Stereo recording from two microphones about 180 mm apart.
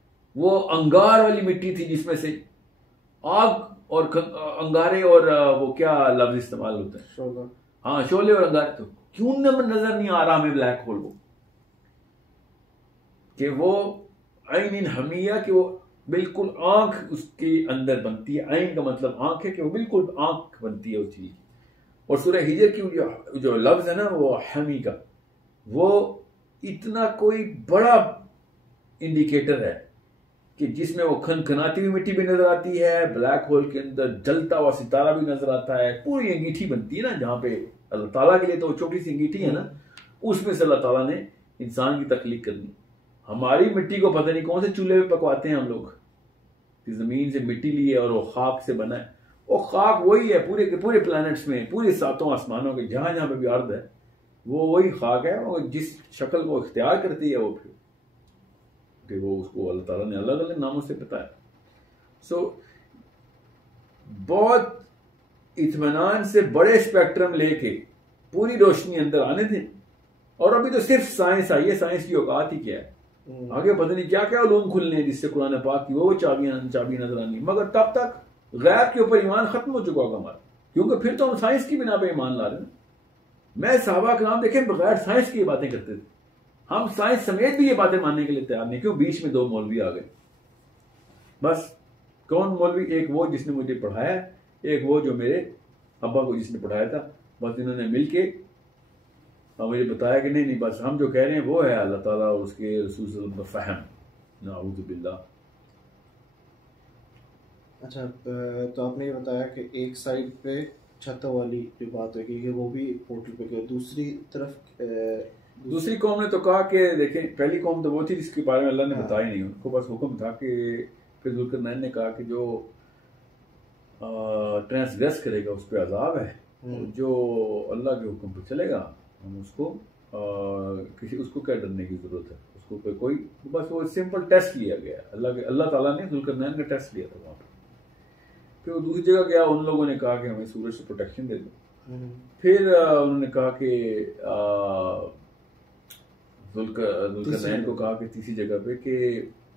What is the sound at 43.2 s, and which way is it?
Speech, 15° right (ahead or behind).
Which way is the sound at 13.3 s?
15° right (ahead or behind).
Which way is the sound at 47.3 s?
15° right (ahead or behind).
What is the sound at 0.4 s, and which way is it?
A man's voice, 10° right (ahead or behind).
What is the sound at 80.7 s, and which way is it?
Speech, 15° right (ahead or behind).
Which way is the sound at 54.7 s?
15° right (ahead or behind).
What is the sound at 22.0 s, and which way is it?
Speech, 15° right (ahead or behind).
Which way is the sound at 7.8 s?
10° right (ahead or behind).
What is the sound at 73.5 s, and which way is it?
Speech, 15° right (ahead or behind).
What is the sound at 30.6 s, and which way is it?
Speech, 15° right (ahead or behind).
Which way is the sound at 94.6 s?
15° right (ahead or behind).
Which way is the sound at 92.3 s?
15° right (ahead or behind).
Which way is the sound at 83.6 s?
15° right (ahead or behind).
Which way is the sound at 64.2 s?
15° right (ahead or behind).